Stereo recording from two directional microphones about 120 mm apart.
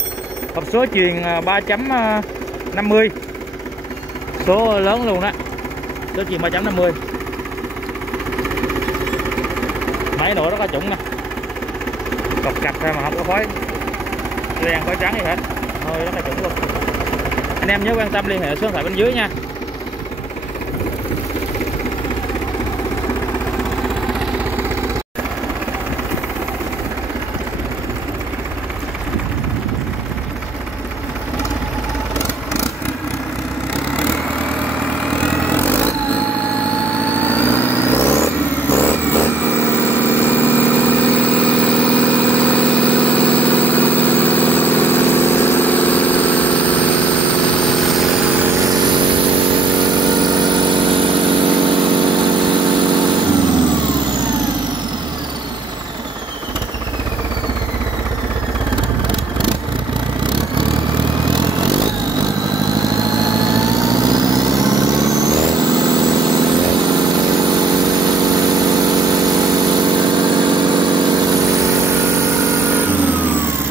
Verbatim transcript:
Hộp số truyền ba chấm năm mươi. Số lớn luôn đó. Số truyền ba chấm năm mươi. Máy nổ rất là chuẩn nè. Cọc cạch ra mà không có khói đen khói trắng gì hết. Hơi rất là chuẩn luôn. Anh em nhớ quan tâm liên hệ số điện thoại bên dưới nha.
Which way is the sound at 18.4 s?
10° left (ahead or behind).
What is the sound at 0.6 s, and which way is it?
Speech, 25° left (ahead or behind).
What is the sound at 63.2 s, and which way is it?
Vehicle, 35° right (ahead or behind).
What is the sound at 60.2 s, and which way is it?
Vehicle, 40° right (ahead or behind).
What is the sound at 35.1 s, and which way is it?
Vehicle, 15° left (ahead or behind).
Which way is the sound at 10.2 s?
45° left (ahead or behind).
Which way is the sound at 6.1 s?
45° left (ahead or behind).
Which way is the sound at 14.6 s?
5° left (ahead or behind).